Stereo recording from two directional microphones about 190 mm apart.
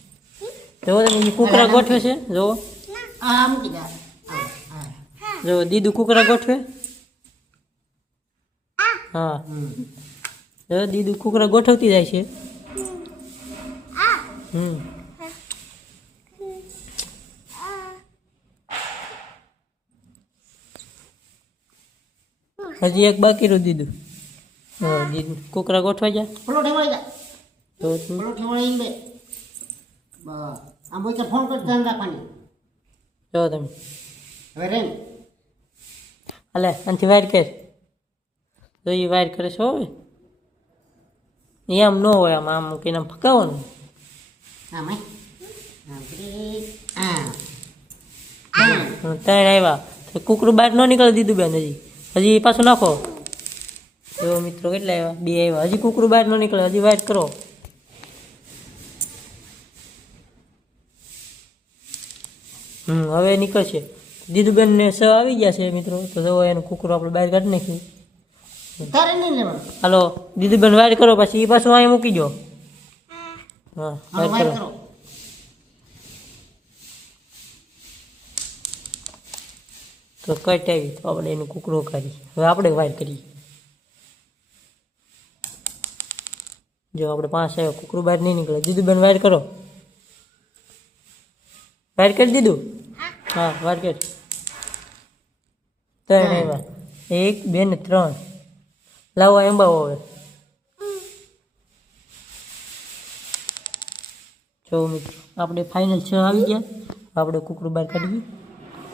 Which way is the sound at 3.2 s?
15° right (ahead or behind).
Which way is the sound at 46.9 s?
Centre (ahead or behind).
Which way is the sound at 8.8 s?
5° left (ahead or behind).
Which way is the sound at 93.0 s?
10° left (ahead or behind).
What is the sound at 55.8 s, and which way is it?
Speech, 15° left (ahead or behind).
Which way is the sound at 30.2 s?
35° right (ahead or behind).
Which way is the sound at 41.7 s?
Centre (ahead or behind).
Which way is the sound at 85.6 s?
10° left (ahead or behind).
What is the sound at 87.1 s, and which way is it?
Speech, 10° left (ahead or behind).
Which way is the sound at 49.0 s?
5° left (ahead or behind).